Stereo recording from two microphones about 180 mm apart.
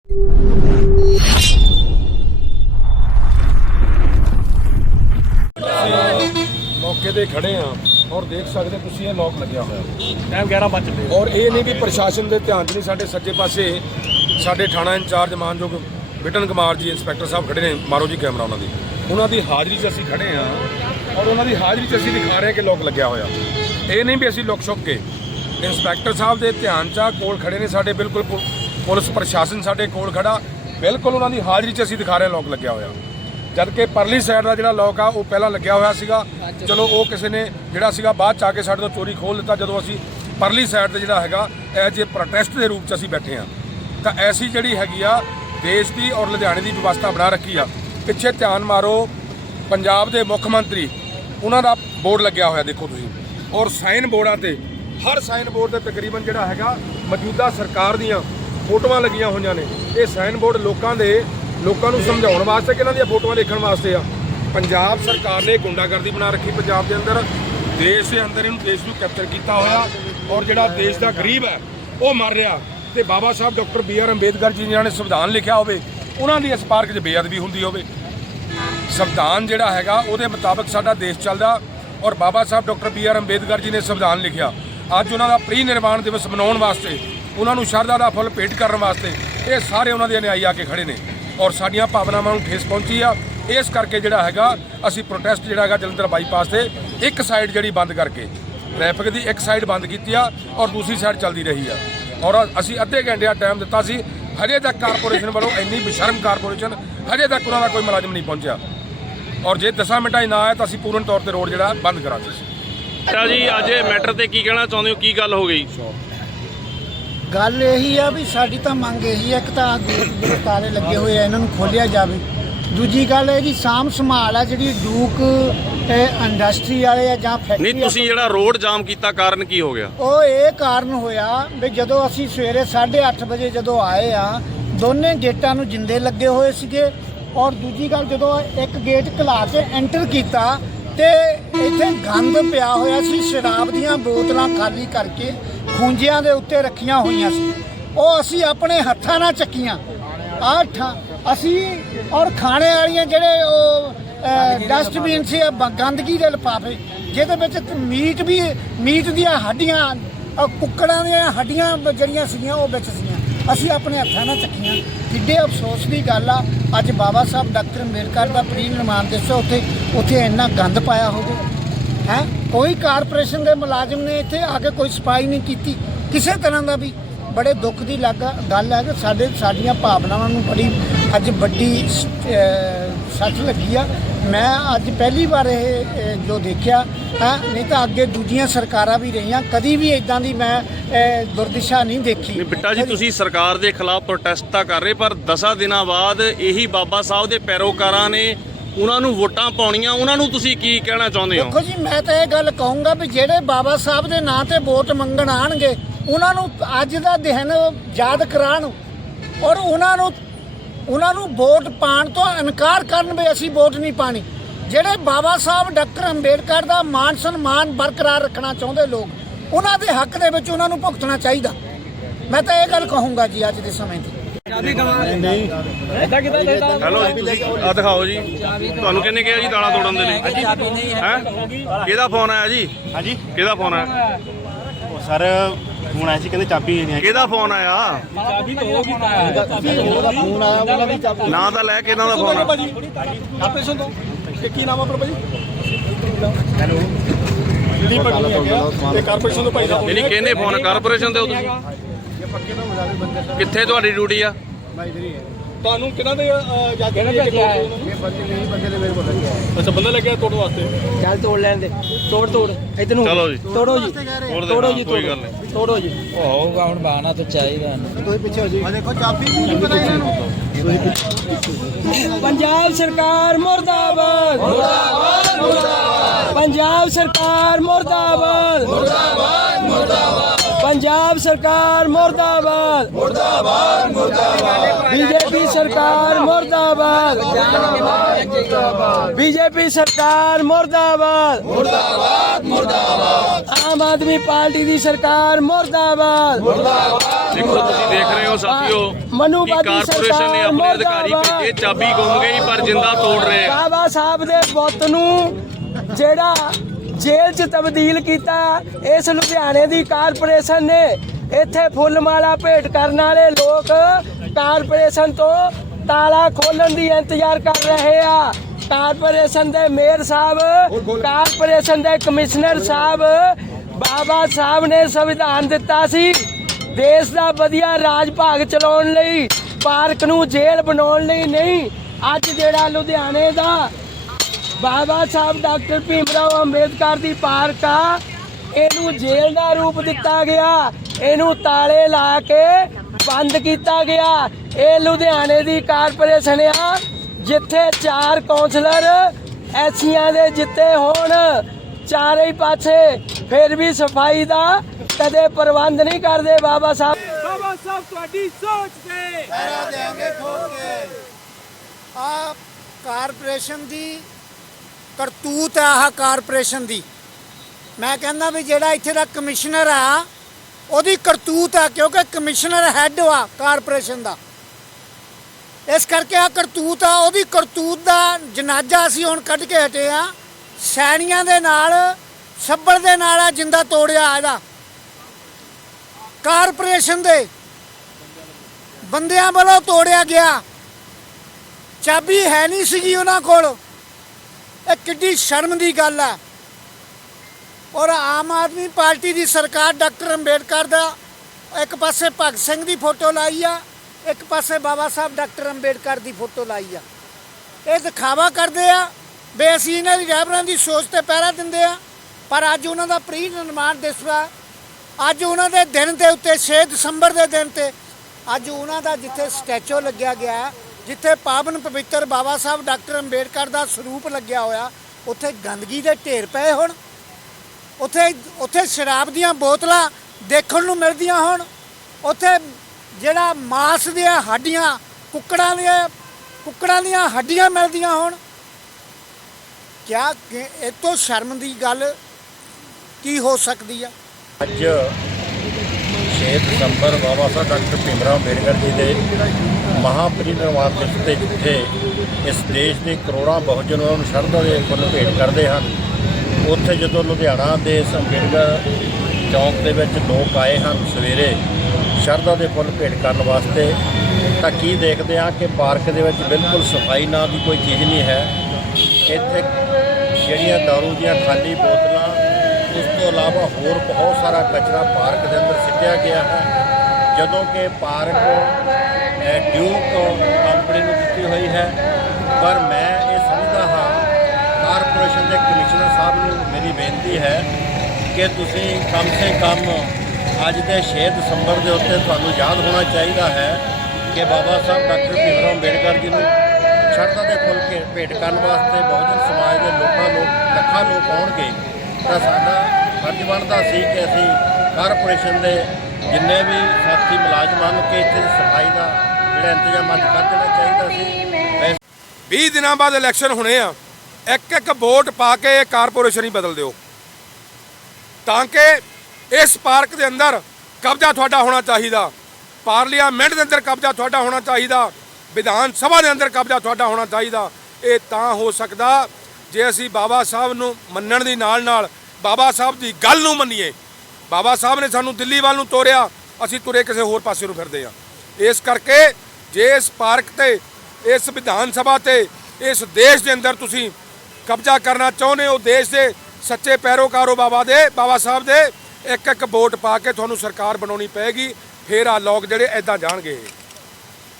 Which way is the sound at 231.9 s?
15° right (ahead or behind).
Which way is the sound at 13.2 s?
5° left (ahead or behind).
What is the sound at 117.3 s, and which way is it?
Speech, centre (ahead or behind).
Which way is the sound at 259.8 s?
30° left (ahead or behind).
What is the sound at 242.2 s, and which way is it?
Speech, 20° left (ahead or behind).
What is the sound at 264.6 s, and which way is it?
A man's voice, centre (ahead or behind).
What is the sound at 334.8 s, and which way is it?
Speech, 20° left (ahead or behind).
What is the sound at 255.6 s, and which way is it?
Speech, 30° left (ahead or behind).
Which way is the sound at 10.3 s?
10° left (ahead or behind).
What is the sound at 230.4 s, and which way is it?
Speech, 20° left (ahead or behind).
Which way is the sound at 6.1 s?
70° right (ahead or behind).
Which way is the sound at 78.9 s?
Centre (ahead or behind).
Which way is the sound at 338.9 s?
25° left (ahead or behind).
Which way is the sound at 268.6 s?
15° right (ahead or behind).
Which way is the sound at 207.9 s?
Centre (ahead or behind).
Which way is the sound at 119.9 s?
30° right (ahead or behind).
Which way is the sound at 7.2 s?
5° left (ahead or behind).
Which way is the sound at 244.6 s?
20° left (ahead or behind).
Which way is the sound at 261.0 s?
50° left (ahead or behind).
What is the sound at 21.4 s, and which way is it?
Speech, 75° left (ahead or behind).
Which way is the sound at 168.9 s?
Centre (ahead or behind).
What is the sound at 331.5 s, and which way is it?
Speech, centre (ahead or behind).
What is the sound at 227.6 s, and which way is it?
Speech, 15° right (ahead or behind).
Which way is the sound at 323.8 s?
5° left (ahead or behind).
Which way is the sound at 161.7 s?
15° left (ahead or behind).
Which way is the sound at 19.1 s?
30° left (ahead or behind).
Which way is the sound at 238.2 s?
45° left (ahead or behind).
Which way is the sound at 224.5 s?
65° right (ahead or behind).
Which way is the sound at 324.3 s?
5° left (ahead or behind).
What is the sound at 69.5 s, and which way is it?
Speech, 40° right (ahead or behind).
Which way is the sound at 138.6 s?
5° right (ahead or behind).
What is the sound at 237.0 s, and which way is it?
Speech, 15° right (ahead or behind).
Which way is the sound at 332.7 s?
15° left (ahead or behind).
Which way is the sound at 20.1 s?
70° left (ahead or behind).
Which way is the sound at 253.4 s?
5° right (ahead or behind).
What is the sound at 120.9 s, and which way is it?
Speech, centre (ahead or behind).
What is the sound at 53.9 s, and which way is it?
Speech, 65° right (ahead or behind).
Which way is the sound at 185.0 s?
Centre (ahead or behind).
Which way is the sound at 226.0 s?
55° left (ahead or behind).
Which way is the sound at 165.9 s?
5° left (ahead or behind).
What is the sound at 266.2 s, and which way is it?
Speech, 55° right (ahead or behind).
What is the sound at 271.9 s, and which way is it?
Speech, 40° left (ahead or behind).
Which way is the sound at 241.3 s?
15° right (ahead or behind).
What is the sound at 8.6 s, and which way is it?
Speech, 5° right (ahead or behind).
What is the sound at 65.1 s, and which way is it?
Speech, 35° right (ahead or behind).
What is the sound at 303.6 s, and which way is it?
Speech, 15° left (ahead or behind).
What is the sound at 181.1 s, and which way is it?
Speech, centre (ahead or behind).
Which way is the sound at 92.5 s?
5° left (ahead or behind).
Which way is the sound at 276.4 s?
30° left (ahead or behind).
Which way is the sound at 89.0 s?
80° right.